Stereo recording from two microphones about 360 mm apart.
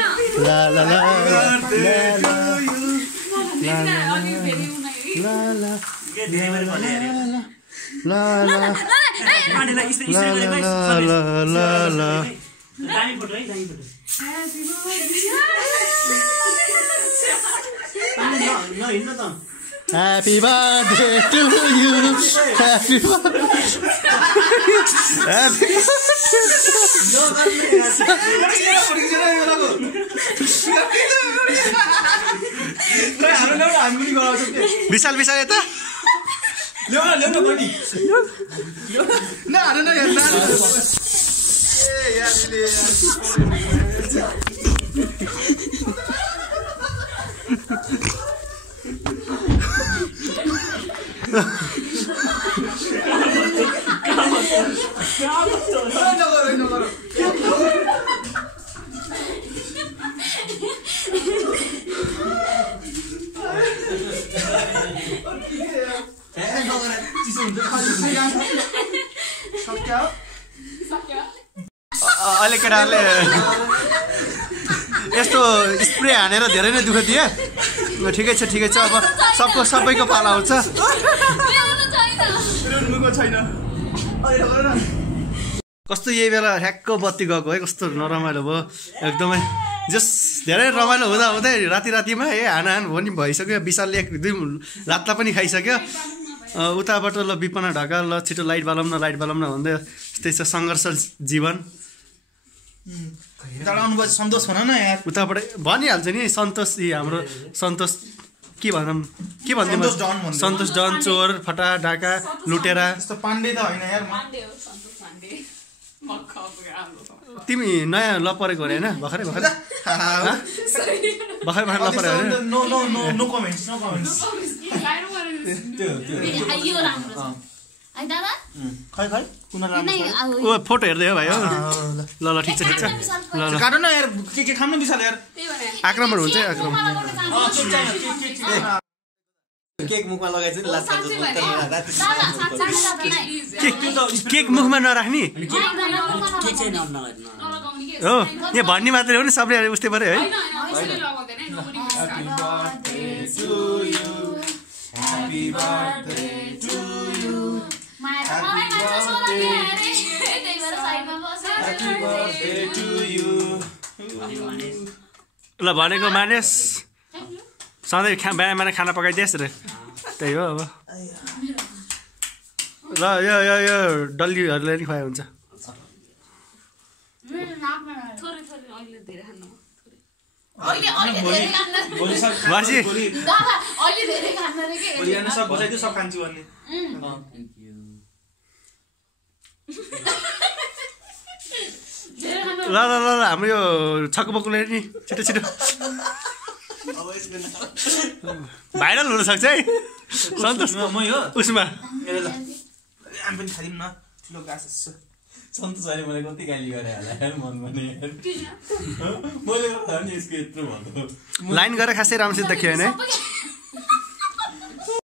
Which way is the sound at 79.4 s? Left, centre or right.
Centre.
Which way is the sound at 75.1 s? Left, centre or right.
Centre.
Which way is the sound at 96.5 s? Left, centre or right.
Centre.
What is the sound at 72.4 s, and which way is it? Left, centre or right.
A man's voice, centre.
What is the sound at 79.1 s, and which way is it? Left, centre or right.
Speech, centre.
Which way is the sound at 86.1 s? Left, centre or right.
Centre.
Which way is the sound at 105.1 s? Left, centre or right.
Centre.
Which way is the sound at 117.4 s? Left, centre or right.
Centre.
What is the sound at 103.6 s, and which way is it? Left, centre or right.
A man's voice, left.